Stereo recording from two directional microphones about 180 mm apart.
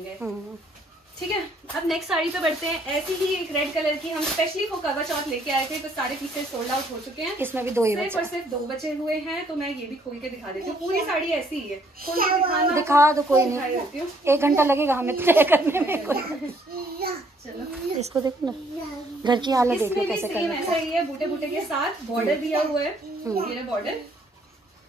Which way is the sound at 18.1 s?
20° right (ahead or behind).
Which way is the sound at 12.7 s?
15° right (ahead or behind).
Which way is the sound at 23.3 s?
15° right (ahead or behind).